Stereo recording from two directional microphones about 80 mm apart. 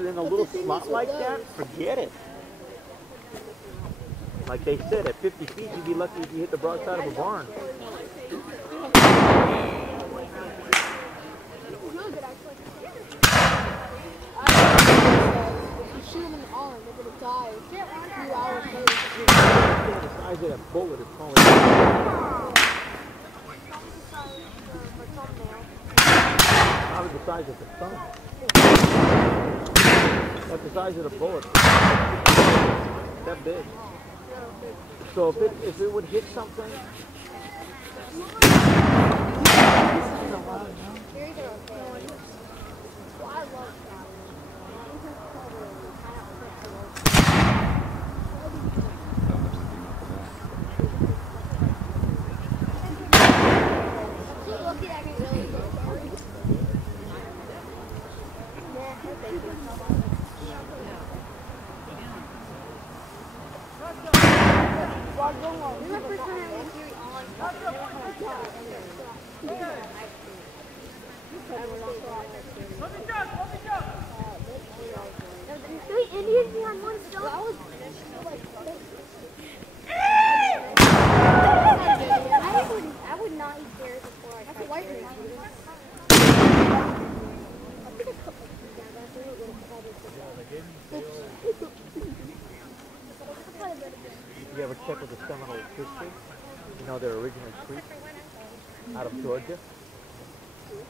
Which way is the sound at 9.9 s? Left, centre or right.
Centre.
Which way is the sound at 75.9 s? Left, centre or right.
Right.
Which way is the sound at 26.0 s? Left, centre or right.
Centre.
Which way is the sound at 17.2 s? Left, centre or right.
Centre.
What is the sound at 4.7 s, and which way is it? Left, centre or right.
Speech, right.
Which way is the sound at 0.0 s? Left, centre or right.
Centre.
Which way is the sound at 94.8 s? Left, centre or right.
Centre.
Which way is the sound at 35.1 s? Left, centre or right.
Right.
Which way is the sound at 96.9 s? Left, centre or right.
Right.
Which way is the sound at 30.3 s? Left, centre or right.
Centre.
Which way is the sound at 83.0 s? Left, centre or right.
Right.